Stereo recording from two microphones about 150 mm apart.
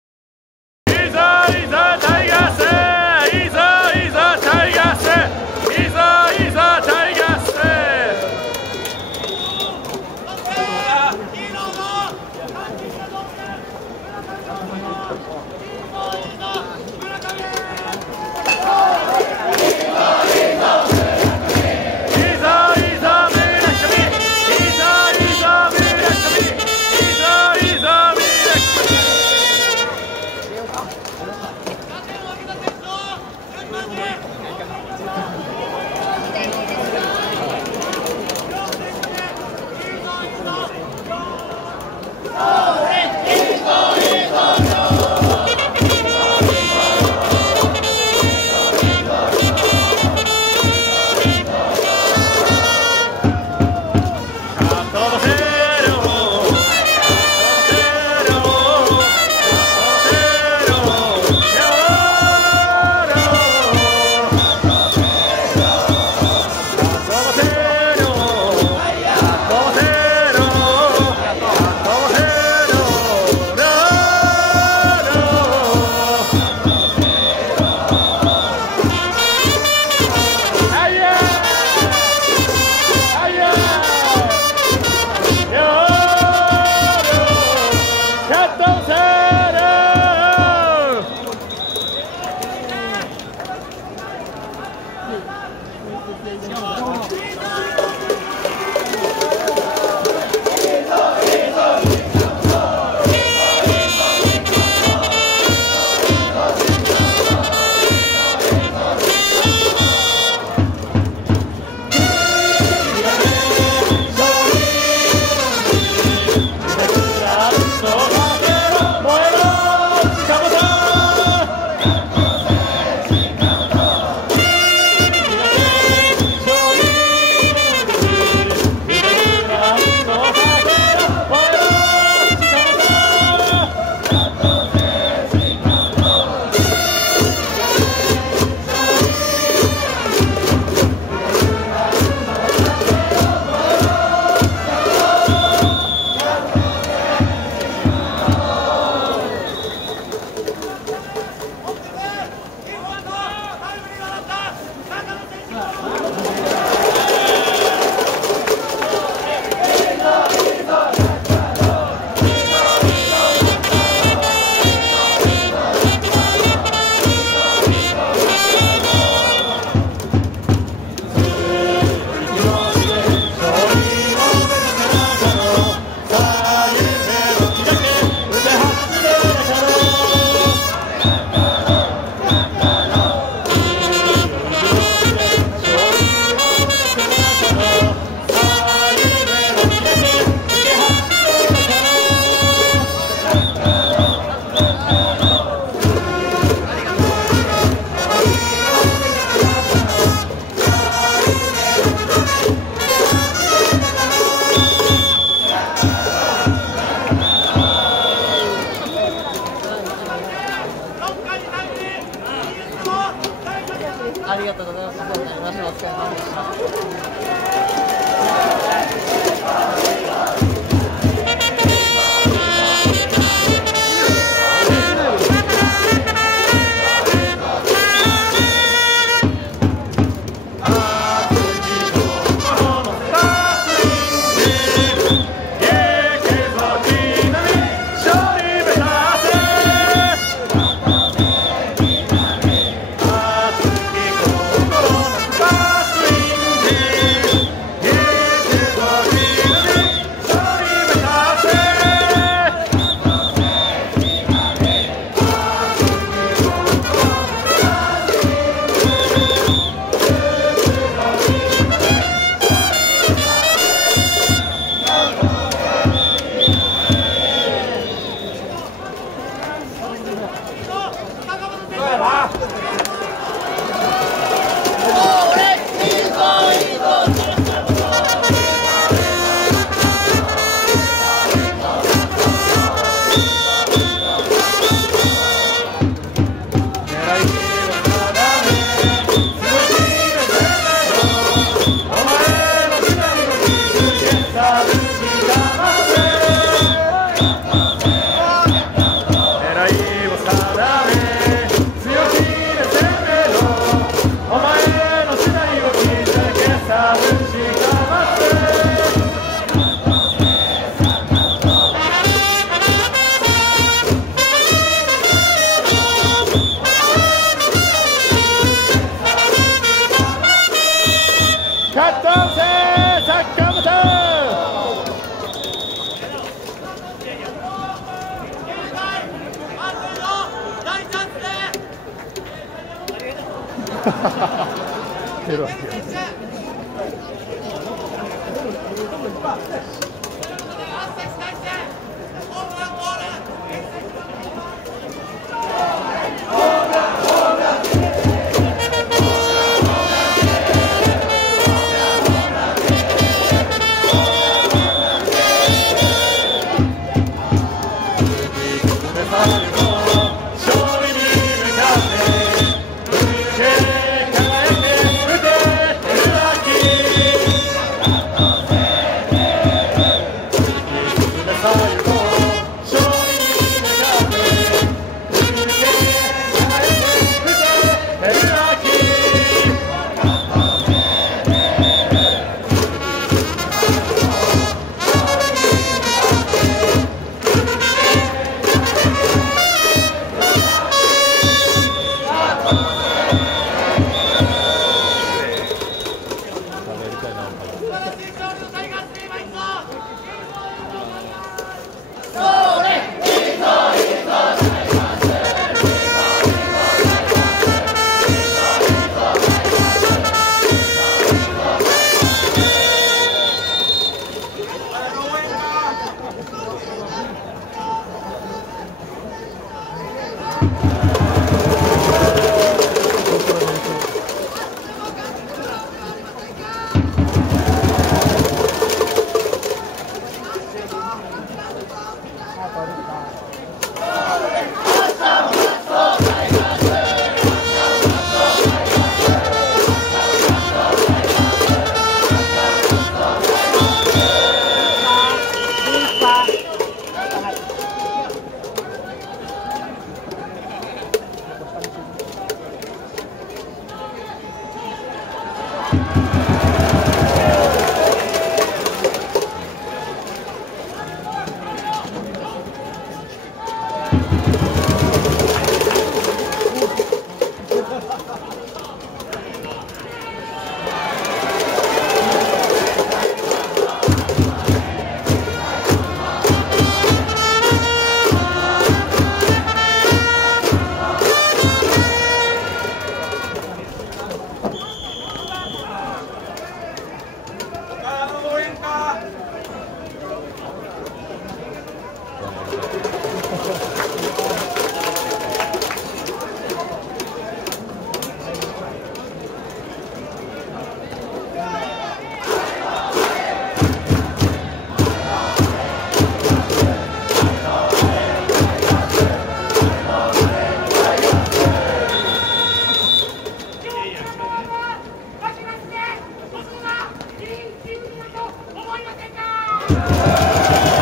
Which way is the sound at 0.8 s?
10° right (ahead or behind).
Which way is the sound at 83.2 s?
30° right (ahead or behind).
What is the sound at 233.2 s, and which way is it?
Bagpipes, 5° right (ahead or behind).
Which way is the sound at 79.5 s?
40° right (ahead or behind).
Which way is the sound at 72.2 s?
25° right (ahead or behind).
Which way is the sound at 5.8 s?
Centre (ahead or behind).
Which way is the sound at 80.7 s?
30° right (ahead or behind).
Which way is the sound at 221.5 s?
40° right (ahead or behind).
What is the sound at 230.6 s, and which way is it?
Music, 5° right (ahead or behind).